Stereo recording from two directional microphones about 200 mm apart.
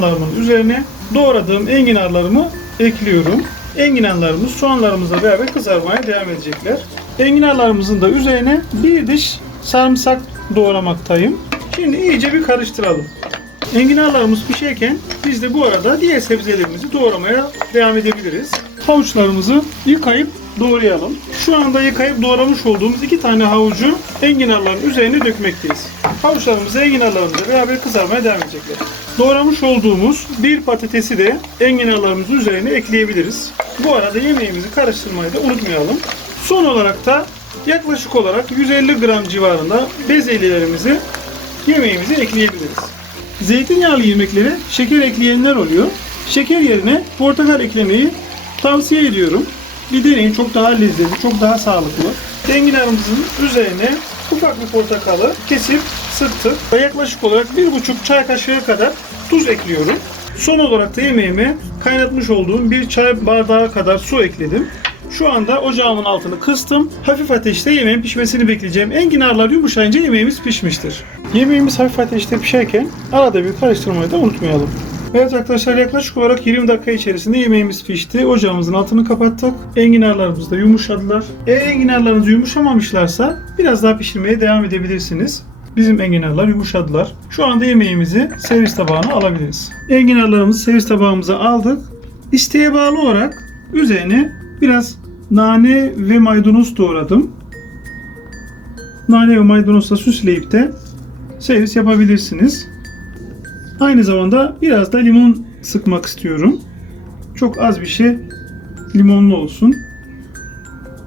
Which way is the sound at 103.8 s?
20° left (ahead or behind).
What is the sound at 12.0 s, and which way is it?
Speech, 45° left (ahead or behind).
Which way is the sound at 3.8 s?
40° left (ahead or behind).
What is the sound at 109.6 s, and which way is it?
Speech, 35° left (ahead or behind).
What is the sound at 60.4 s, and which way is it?
Speech, 40° left (ahead or behind).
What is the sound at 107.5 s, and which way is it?
Speech, 45° left (ahead or behind).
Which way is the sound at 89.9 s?
35° left (ahead or behind).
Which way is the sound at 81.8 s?
40° left (ahead or behind).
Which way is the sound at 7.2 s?
30° left (ahead or behind).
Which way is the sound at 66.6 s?
30° left (ahead or behind).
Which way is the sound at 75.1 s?
30° left (ahead or behind).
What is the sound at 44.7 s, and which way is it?
Speech, 25° left (ahead or behind).